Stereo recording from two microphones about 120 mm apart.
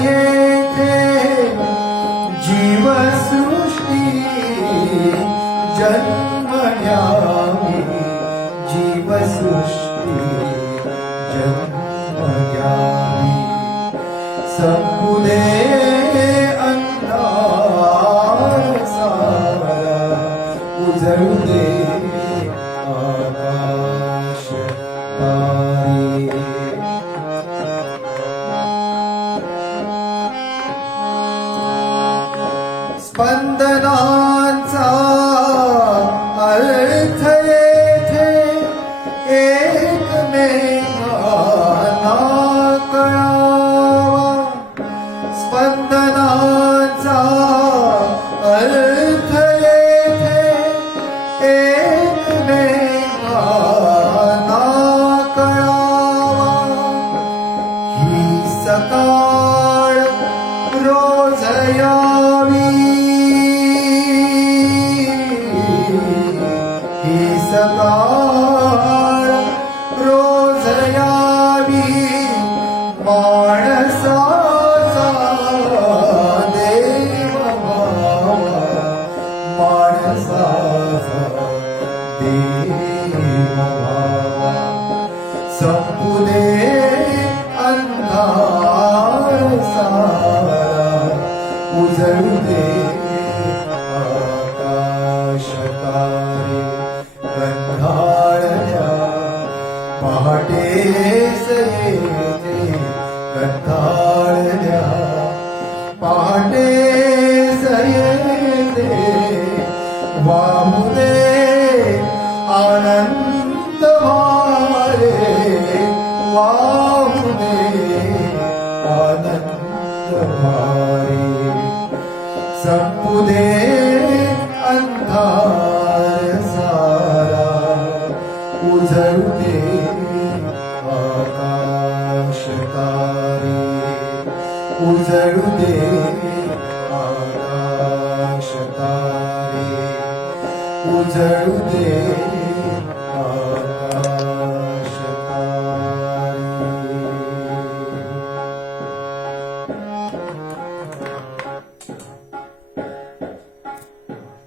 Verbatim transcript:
जीवसृष्टी जन्मयामि जीवसृष्टी जन्मयामि संकुले अंधार सारा उजळते आकाश तारे स्पंदनांचा अर्थ येथे एकमेकांना कळावा स्पंदनांचा अर्थ येथे एकमेकांना कळावा ही सकाळ रोज यावी सकाळ रोज यावी माणसाचा देव भावा माणसाचा देव भावा संपुले अंधार सारा उजळते आकाश तारे गंधाळ्या पहाटेस येते गंधाळ्या पहाटेस येते वामुदे आनंद वारे वामुदे आनंद वारे संपुदे अंधार सारा उजळते आकाश तारे उजळते आकाश तारे उजळते आकाश तारे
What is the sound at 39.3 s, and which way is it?
Music, centre (ahead or behind).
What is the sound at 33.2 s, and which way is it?
Music, centre (ahead or behind).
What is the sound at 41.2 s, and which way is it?
Music, centre (ahead or behind).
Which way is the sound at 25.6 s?
40° right (ahead or behind).